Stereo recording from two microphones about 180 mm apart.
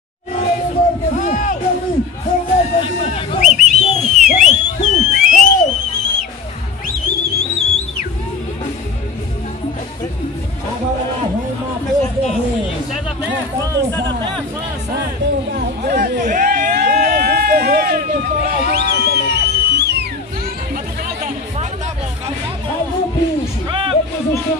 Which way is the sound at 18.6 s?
65° right (ahead or behind).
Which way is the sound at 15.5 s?
50° right (ahead or behind).